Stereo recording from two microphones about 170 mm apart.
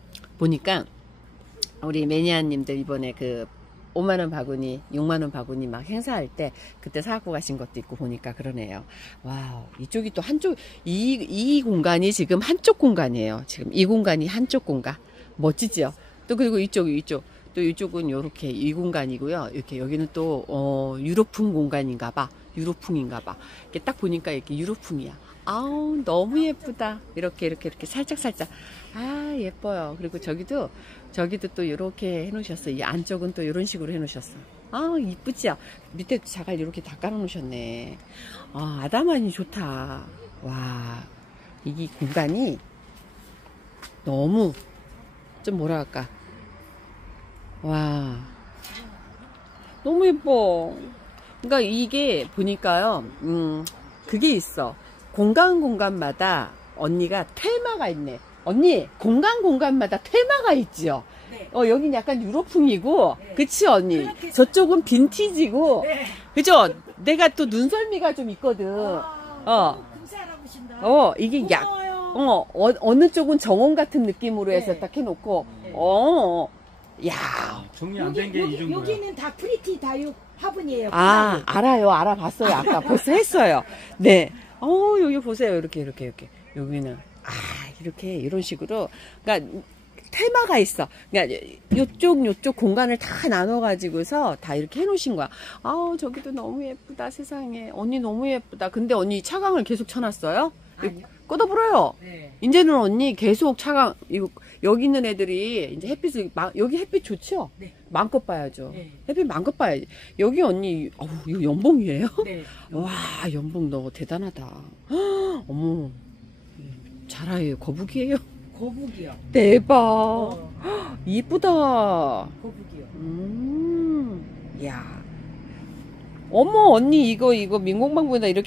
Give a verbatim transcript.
보니까 우리 매니아님들 이번에 그 오만 원 바구니, 육만 원 바구니 막 행사할 때 그때 사갖고 가신 것도 있고 보니까 그러네요. 와우, 이쪽이 또 한쪽, 이, 이 공간이 지금 한쪽 공간이에요. 지금 이 공간이 한쪽 공간. 멋지죠? 또 그리고 이쪽, 이쪽. 또 이쪽은 요렇게 이 공간이고요. 이렇게 여기는 또, 어, 유로풍 공간인가 봐. 유로풍인가 봐. 이렇게 딱 보니까 이렇게 유로풍이야. 아우, 너무 예쁘다. 이렇게, 이렇게, 이렇게 살짝살짝. 아, 예뻐요. 그리고 저기도, 저기도 또 이렇게 해놓으셨어요. 이 안쪽은 또 이런 식으로 해놓으셨어. 아, 이쁘지요? 밑에 자갈 이렇게 다 깔아놓으셨네. 아, 아담하니 좋다. 와, 이 공간이 너무, 좀 뭐라 할까. 와, 너무 예뻐. 그러니까 이게 보니까요, 음, 그게 있어. 공간 공간마다 언니가 테마가 있네. 언니, 공간 공간마다 테마가 있지요? 네. 어, 여긴 약간 유로풍이고, 네. 그치, 언니? 그렇게... 저쪽은 빈티지고, 네. 그죠? 내가 또 눈썰미가 좀 있거든. 아, 어. 금세 알아보신다. 어, 이게 약, 어, 어, 어느 쪽은 정원 같은 느낌으로 해서 네. 딱 해놓고, 네. 어, 야. 정리 안 된 게 이 정도야. 여기는 다 프리티 다육 화분이에요. 아, 알아요. 알아봤어요. 아까 벌써 했어요. 네. 어, 여기 보세요. 이렇게, 이렇게, 이렇게. 여기는, 아, 이렇게, 이런 식으로. 그러니까, 테마가 있어. 그러니까, 요쪽, 요쪽 공간을 다 나눠가지고서 다 이렇게 해놓으신 거야. 아우, 저기도 너무 예쁘다, 세상에. 언니 너무 예쁘다. 근데 언니 차광을 계속 쳐놨어요? 아니요. 꺼둬버려요. 네. 이제는 언니 계속 차광, 이거, 여기 있는 애들이 이제 햇빛을, 여기 햇빛 좋죠? 네. 마음껏 봐야죠. 네. 햇빛 마음껏 봐야지. 여기 언니, 어우, 이거 연봉이에요? 네. 와, 연봉 너 대단하다. 허, 어머, 잘해요. 거북이에요? 거북이요. 대박. 어. 허, 이쁘다. 거북이요. 음, 야. 어머, 언니, 이거, 이거 민공방보다 이렇게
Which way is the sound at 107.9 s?
10° left (ahead or behind).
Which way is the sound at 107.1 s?
5° right (ahead or behind).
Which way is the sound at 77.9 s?
55° right (ahead or behind).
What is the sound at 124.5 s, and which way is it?
A woman's voice, 5° left (ahead or behind).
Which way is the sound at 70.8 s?
10° right (ahead or behind).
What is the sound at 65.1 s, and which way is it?
Speech, centre (ahead or behind).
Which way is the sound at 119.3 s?
Centre (ahead or behind).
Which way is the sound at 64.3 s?
20° left (ahead or behind).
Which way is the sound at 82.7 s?
10° right (ahead or behind).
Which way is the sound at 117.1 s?
5° left (ahead or behind).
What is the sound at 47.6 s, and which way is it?
A woman's voice, centre (ahead or behind).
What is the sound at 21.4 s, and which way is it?
A man's voice, centre (ahead or behind).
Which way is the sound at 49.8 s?
5° left (ahead or behind).